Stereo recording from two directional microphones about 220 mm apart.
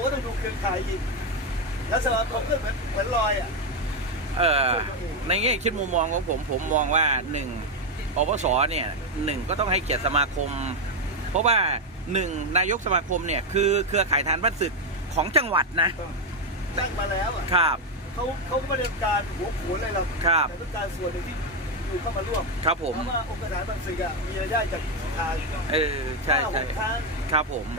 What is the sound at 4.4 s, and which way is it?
Speech, 25° right (ahead or behind).